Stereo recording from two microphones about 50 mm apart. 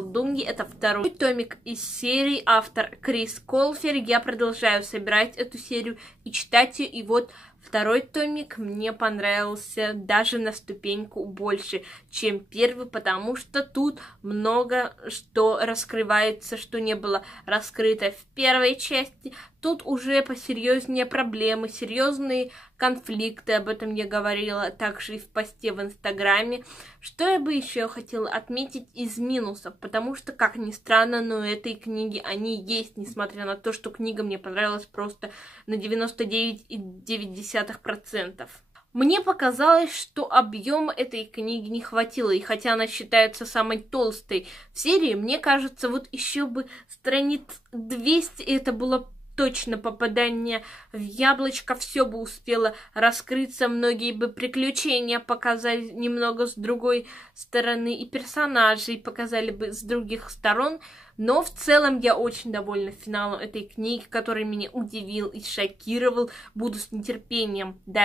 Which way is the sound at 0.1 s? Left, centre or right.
Centre.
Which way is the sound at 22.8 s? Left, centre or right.
Centre.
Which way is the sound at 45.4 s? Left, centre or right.
Centre.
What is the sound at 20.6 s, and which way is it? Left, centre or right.
Speech, centre.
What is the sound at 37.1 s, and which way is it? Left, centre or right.
Speech, centre.